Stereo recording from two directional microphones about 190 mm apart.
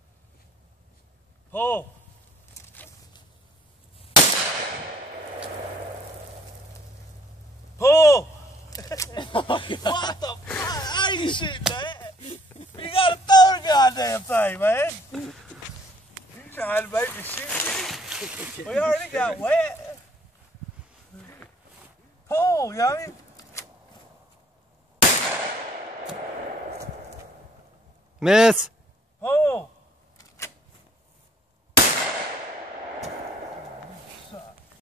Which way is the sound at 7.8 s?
15° left (ahead or behind).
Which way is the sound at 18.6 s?
10° left (ahead or behind).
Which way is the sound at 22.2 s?
15° left (ahead or behind).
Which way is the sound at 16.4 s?
10° left (ahead or behind).